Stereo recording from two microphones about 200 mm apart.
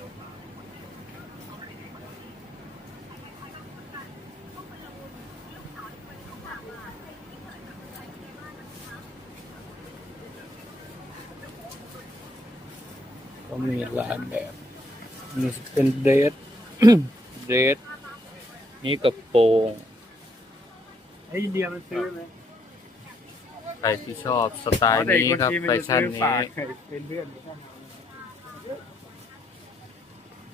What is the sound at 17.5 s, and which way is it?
Speech, 15° right (ahead or behind).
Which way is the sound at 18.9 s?
25° right (ahead or behind).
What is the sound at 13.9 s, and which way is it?
Speech, 5° right (ahead or behind).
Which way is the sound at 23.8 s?
15° left (ahead or behind).